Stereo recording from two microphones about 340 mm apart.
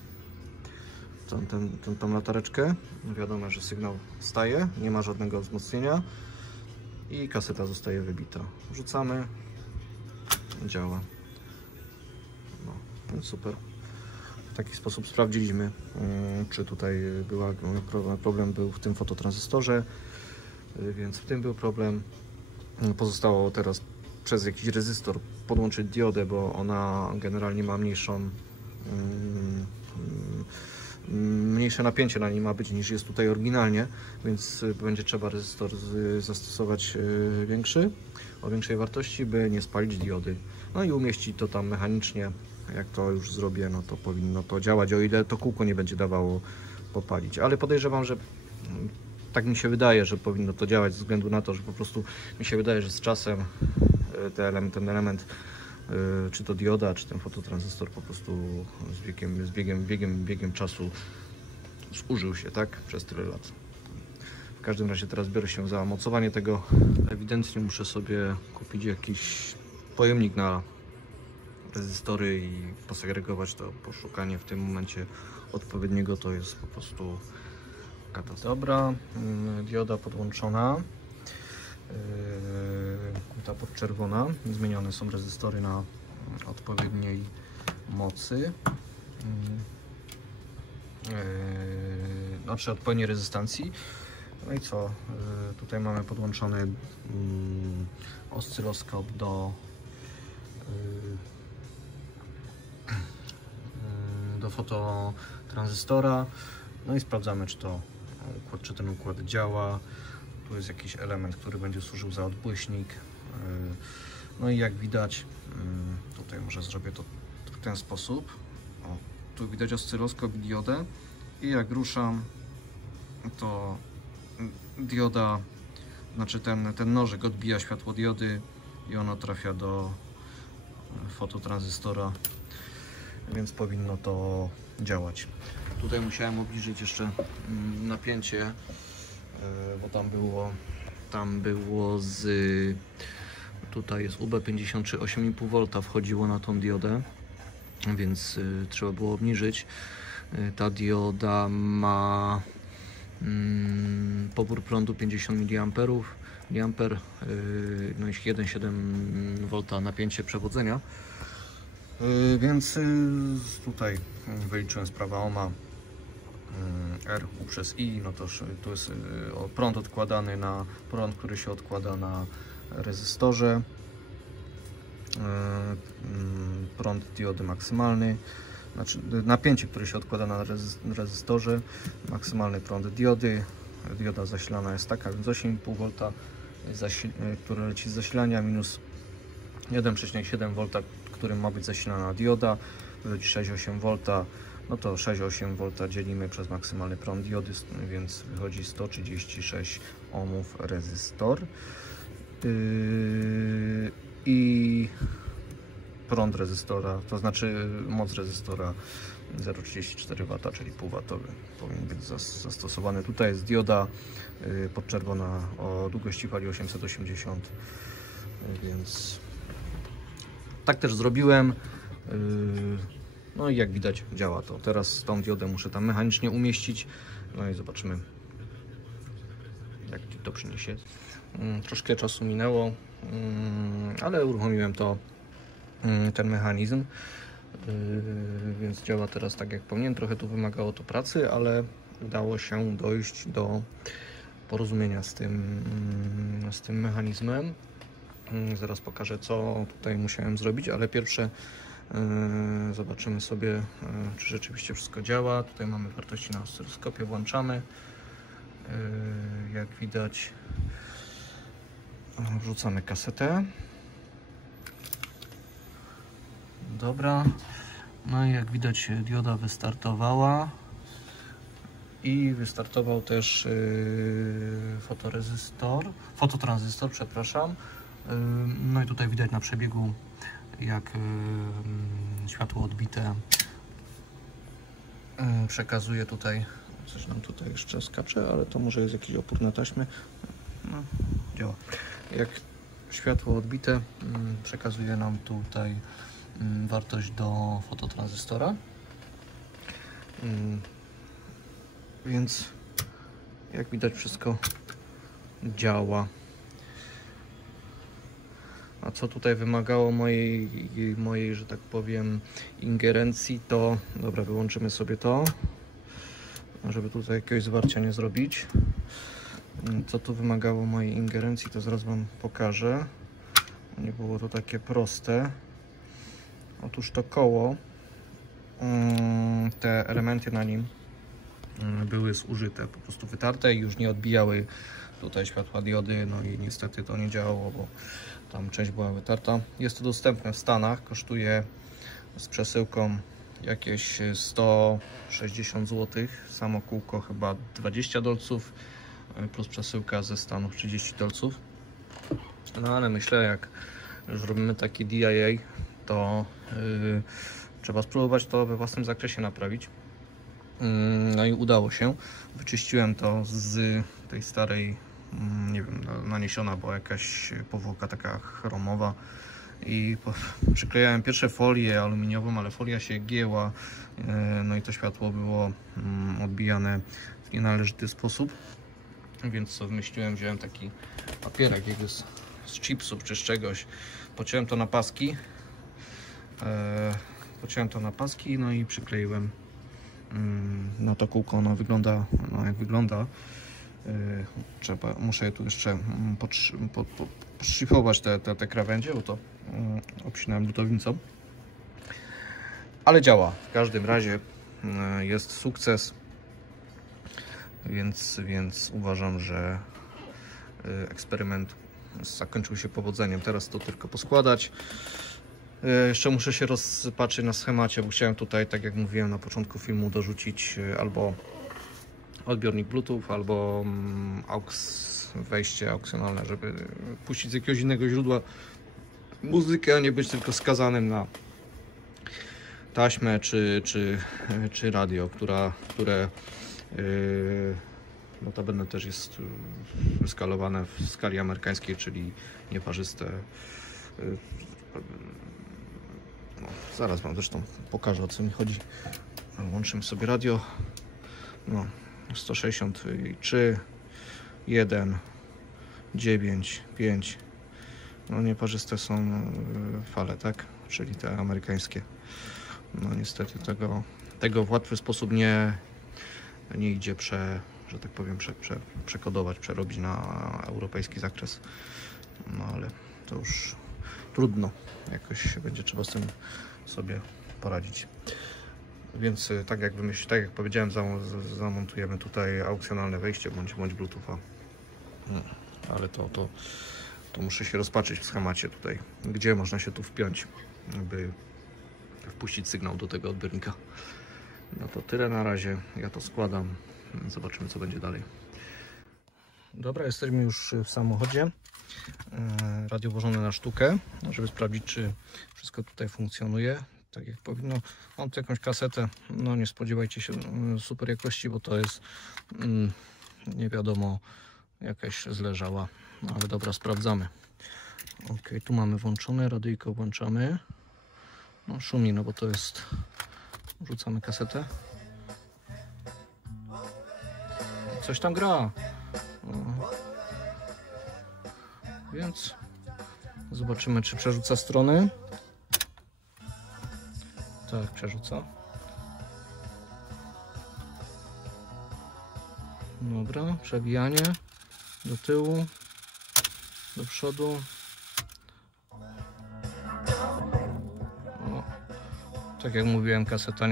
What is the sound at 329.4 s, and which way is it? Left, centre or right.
Speech, centre.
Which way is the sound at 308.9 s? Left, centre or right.
Centre.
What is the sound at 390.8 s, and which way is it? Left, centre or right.
Speech, left.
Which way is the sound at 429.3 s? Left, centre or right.
Centre.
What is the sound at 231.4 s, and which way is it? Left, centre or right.
Speech, centre.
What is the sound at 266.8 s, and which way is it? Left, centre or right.
Speech, centre.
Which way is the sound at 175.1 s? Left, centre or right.
Centre.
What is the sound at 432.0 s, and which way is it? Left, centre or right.
Speech, centre.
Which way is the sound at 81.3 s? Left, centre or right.
Centre.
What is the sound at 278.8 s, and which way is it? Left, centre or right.
Speech, centre.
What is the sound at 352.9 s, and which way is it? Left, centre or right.
Speech, centre.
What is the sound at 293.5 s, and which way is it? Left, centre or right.
Speech, centre.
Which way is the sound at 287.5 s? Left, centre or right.
Centre.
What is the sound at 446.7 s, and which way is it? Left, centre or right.
Speech, centre.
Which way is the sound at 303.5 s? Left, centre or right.
Centre.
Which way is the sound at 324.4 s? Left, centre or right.
Centre.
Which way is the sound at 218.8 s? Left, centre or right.
Centre.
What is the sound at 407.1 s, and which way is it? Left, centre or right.
Speech, centre.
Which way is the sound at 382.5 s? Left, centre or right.
Centre.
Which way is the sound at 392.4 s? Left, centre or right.
Centre.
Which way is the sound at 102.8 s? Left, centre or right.
Centre.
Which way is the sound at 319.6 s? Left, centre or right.
Centre.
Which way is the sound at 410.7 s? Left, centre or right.
Centre.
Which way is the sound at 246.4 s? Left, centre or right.
Centre.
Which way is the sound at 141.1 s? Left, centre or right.
Centre.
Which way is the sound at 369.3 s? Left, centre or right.
Centre.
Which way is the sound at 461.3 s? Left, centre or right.
Centre.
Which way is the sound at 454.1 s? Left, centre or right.
Centre.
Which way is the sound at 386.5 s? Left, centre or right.
Centre.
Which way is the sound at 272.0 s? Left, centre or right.
Centre.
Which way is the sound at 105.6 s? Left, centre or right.
Centre.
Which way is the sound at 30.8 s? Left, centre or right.
Centre.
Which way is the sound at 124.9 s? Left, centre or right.
Centre.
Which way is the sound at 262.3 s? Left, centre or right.
Centre.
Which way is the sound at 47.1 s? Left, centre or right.
Centre.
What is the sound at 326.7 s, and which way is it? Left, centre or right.
Speech, centre.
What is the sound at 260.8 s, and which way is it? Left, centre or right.
Snort, centre.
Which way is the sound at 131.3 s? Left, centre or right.
Centre.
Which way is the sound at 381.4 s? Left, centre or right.
Centre.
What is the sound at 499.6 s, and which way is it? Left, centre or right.
Speech, centre.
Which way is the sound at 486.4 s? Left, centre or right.
Centre.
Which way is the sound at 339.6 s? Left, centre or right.
Centre.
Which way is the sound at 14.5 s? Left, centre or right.
Centre.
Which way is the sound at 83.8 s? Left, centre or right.
Centre.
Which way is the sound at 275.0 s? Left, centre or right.
Centre.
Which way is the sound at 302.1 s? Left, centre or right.
Centre.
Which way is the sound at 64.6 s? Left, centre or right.
Centre.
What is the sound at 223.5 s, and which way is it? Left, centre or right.
A man's voice, centre.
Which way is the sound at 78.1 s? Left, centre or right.
Centre.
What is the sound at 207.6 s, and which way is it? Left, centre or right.
A man's voice, centre.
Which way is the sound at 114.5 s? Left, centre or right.
Centre.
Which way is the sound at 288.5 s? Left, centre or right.
Left.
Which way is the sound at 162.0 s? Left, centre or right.
Centre.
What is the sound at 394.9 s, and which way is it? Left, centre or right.
Speech, centre.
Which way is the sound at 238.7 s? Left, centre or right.
Centre.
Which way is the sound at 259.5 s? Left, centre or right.
Centre.